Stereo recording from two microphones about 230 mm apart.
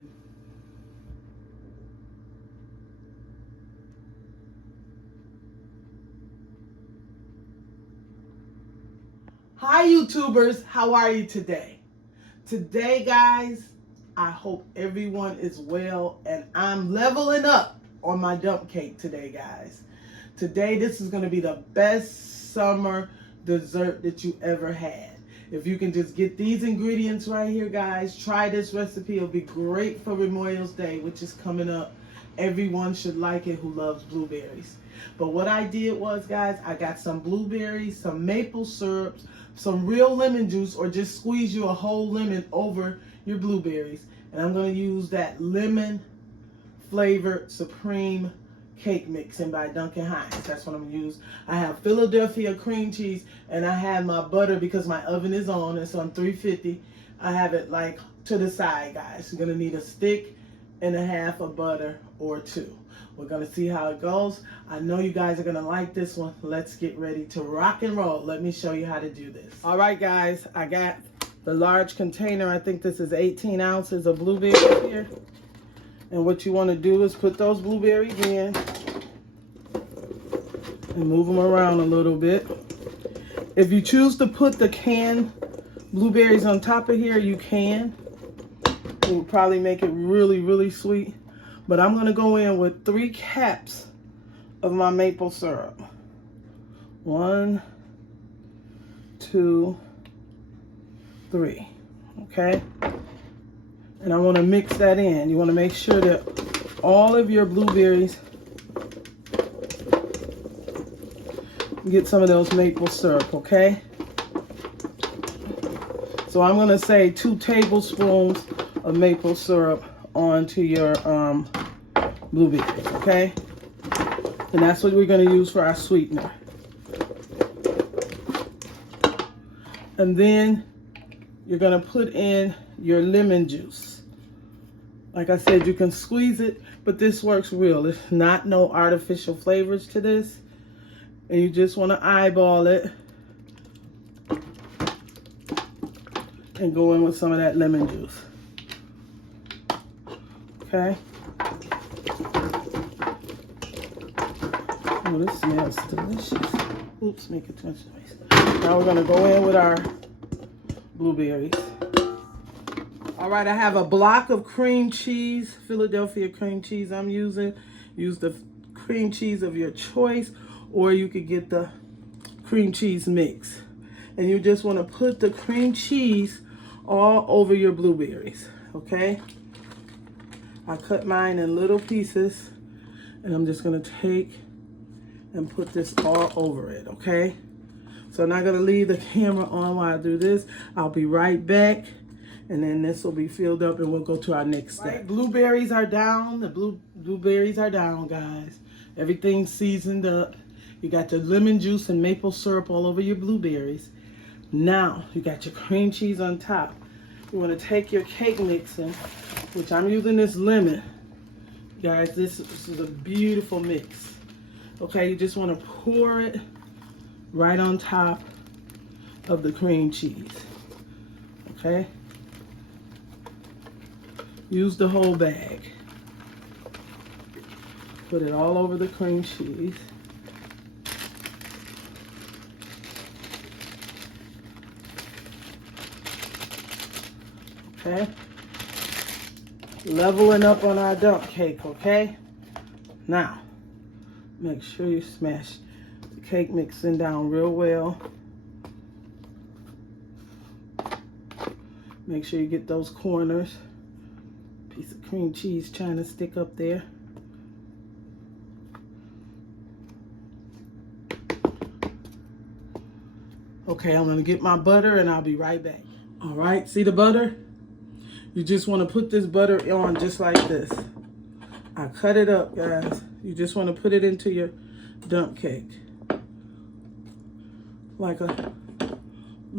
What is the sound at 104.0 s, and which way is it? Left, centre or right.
Speech, left.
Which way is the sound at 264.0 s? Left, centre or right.
Left.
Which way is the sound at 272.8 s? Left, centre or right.
Centre.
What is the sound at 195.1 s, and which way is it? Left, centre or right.
Speech, left.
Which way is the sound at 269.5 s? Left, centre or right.
Centre.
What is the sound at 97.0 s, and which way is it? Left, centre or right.
Speech, left.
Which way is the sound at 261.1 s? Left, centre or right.
Centre.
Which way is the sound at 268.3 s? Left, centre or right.
Right.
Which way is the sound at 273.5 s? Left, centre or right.
Centre.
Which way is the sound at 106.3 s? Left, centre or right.
Centre.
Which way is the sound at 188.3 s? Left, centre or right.
Centre.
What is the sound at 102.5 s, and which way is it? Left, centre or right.
Speech, centre.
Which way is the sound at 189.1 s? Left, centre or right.
Right.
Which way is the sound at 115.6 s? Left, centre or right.
Centre.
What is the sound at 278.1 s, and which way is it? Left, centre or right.
Dishes, centre.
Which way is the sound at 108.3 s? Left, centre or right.
Centre.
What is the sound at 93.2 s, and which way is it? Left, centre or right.
Speech, left.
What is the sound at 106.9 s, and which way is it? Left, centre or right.
Speech, left.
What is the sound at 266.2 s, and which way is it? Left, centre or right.
Speech, right.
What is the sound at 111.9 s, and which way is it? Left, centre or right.
Speech, left.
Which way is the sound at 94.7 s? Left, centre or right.
Centre.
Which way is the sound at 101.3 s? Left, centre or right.
Left.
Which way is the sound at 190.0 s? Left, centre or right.
Centre.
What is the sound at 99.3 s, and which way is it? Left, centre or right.
Speech, left.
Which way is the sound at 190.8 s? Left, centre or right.
Right.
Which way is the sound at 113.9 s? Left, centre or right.
Centre.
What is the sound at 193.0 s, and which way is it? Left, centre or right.
Speech, right.